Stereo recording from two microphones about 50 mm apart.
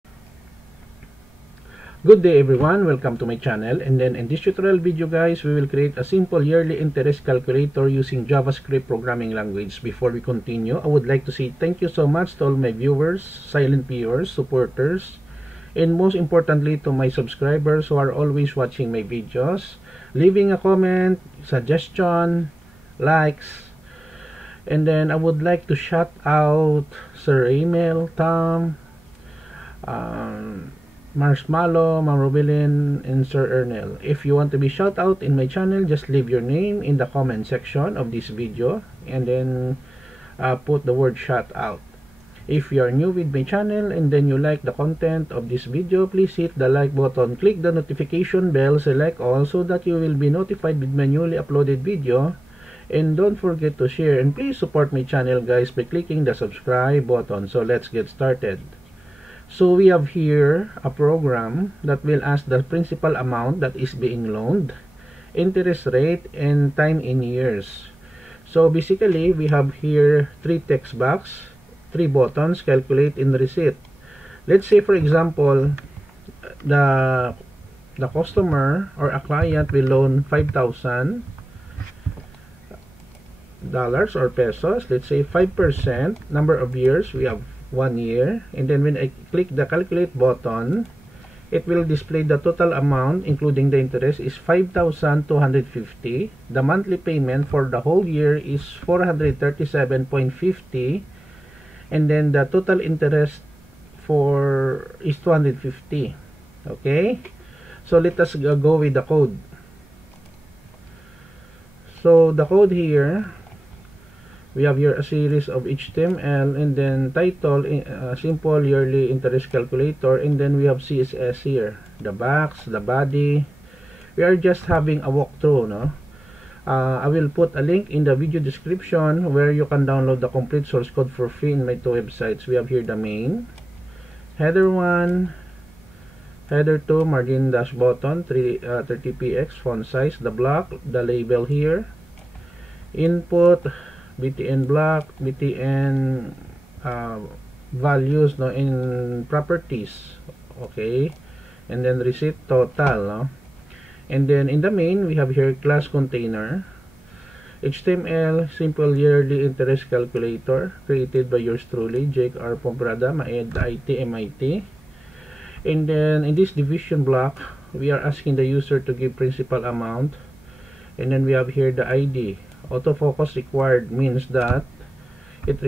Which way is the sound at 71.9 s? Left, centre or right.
Centre.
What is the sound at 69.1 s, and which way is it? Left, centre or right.
Speech, centre.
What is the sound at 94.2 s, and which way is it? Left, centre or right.
Speech, centre.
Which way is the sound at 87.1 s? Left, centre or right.
Centre.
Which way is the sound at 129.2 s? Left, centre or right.
Centre.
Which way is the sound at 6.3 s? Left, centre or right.
Centre.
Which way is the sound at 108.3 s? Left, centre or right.
Centre.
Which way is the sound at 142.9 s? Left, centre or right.
Centre.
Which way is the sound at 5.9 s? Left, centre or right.
Right.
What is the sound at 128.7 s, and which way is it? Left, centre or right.
Speech, right.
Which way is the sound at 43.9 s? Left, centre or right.
Centre.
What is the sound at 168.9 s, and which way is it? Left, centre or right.
Speech, centre.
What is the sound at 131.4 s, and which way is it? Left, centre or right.
A man's voice, centre.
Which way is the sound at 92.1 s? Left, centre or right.
Centre.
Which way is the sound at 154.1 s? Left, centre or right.
Centre.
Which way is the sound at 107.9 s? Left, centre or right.
Centre.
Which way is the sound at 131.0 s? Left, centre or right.
Right.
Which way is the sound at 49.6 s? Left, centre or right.
Centre.